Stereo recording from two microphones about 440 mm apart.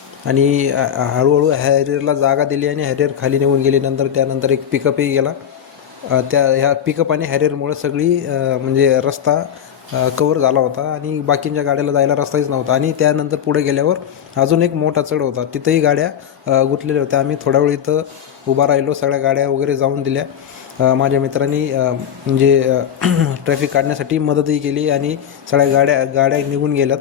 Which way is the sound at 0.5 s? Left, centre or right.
Right.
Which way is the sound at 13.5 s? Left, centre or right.
Right.